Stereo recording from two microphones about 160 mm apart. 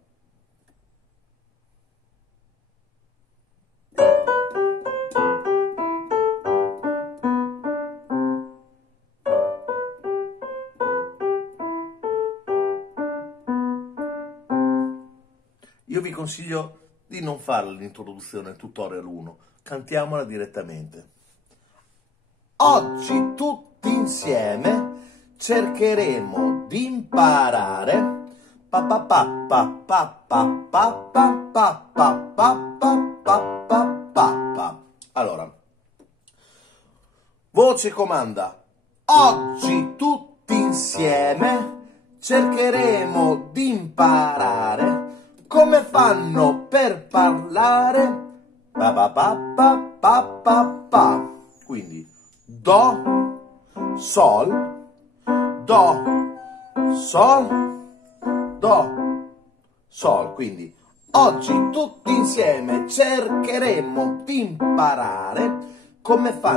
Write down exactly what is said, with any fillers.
Io vi consiglio di non fare l'introduzione tutorial uno, cantiamola direttamente. Oggi tutti insieme cercheremo di imparare pa pa pa pa pa pa pa pa pa pa pa pa pa pa. Allora, voce comanda. Oggi tutti insieme cercheremo di imparare come fanno per parlare pa pa pa pa pa pa pa. Quindi do, sol, do, sol, do, sol. Quindi oggi tutti insieme cercheremo di imparare come fanno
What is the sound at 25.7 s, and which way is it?
Music, 25° left (ahead or behind).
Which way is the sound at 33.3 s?
Centre (ahead or behind).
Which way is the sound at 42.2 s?
20° left (ahead or behind).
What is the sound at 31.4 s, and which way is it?
Speech, 25° left (ahead or behind).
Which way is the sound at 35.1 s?
35° left (ahead or behind).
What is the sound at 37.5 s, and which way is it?
Speech, 15° left (ahead or behind).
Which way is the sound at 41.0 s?
20° left (ahead or behind).